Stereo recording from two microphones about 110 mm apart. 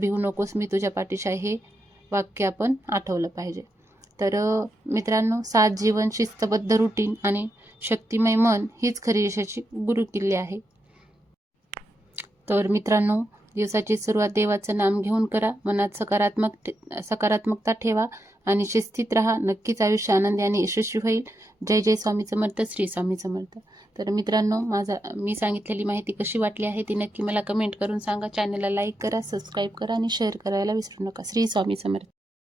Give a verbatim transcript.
भिवू नकोस, मी तुझ्या पाठीशी आहे, हे वाक्य आपण आठवलं पाहिजे. तर मित्रांनो, सात जीवन, शिस्तबद्ध रुटीन आणि शक्तिमय मन हीच खरी यशाची गुरुकिल्ली आहे. तर मित्रांनो, दिवसाची सुरुवात देवाचं नाम घेऊन करा, मनात सकारात्मक सकारात्मकता ठेवा आणि शिस्तीत राहा. नक्कीच आयुष्य आनंदी आणि यशस्वी होईल. जय जय स्वामी समर्थ, श्री स्वामी समर्थ. तर मित्रांनो, माझा मी सांगितलेली माहिती कशी वाटली आहे ती नक्की मला कमेंट करून सांगा. चॅनलला लाईक करा, सबस्क्राईब करा आणि शेअर करायला विसरू नका. श्री स्वामी समर्थ.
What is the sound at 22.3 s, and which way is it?
Speech, 15° right (ahead or behind).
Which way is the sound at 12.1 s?
20° right (ahead or behind).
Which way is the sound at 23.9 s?
35° right (ahead or behind).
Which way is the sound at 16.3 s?
20° right (ahead or behind).